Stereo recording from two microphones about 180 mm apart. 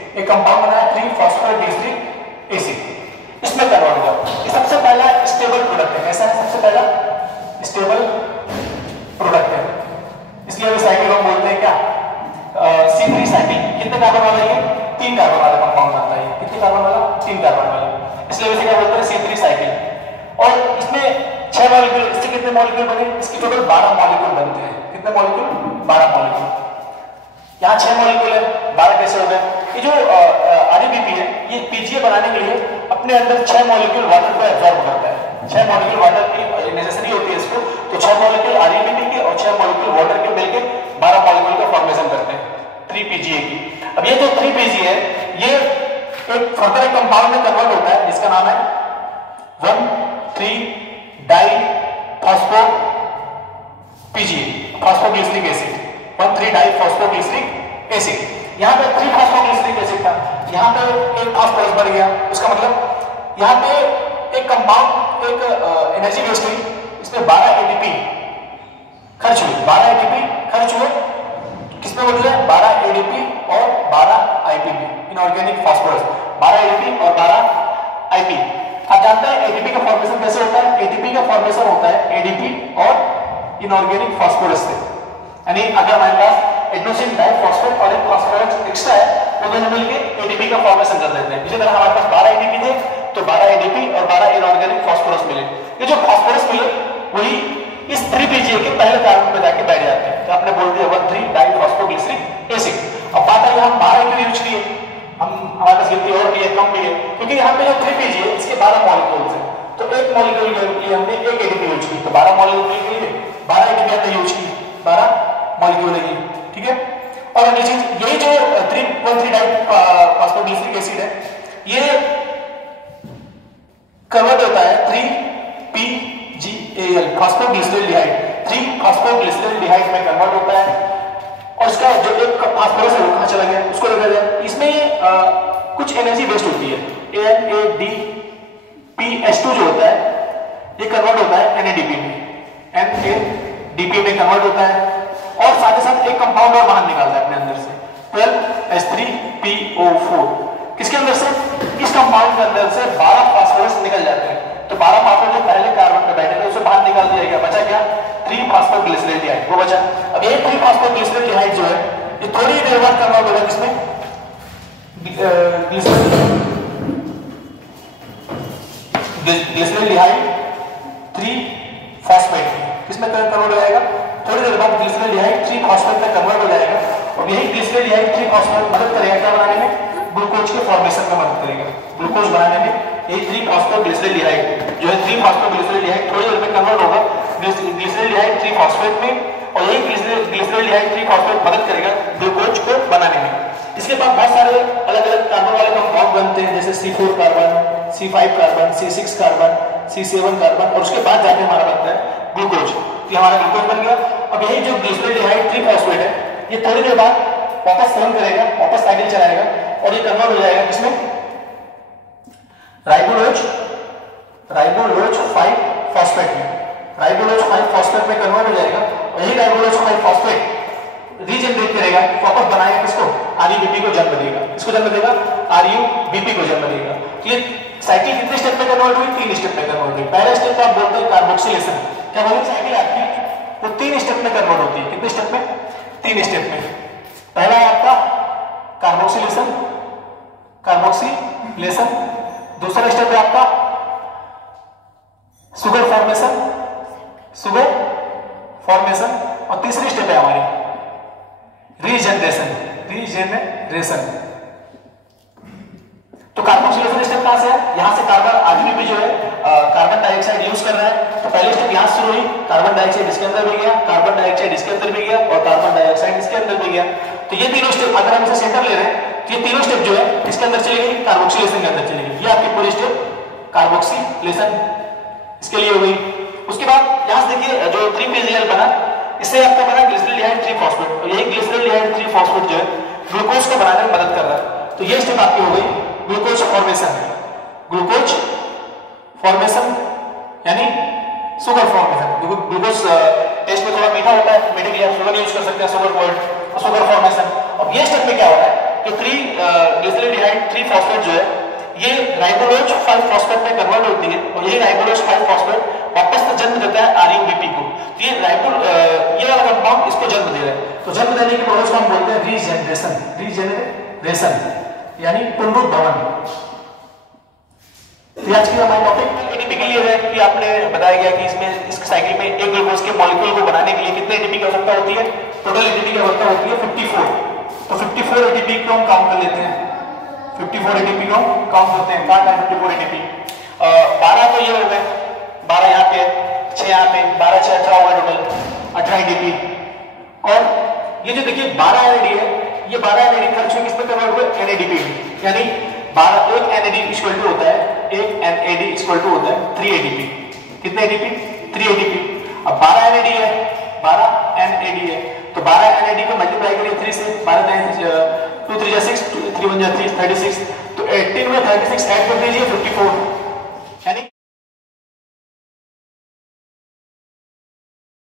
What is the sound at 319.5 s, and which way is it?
A man's voice, 5° right (ahead or behind).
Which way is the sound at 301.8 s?
5° right (ahead or behind).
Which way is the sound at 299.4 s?
5° right (ahead or behind).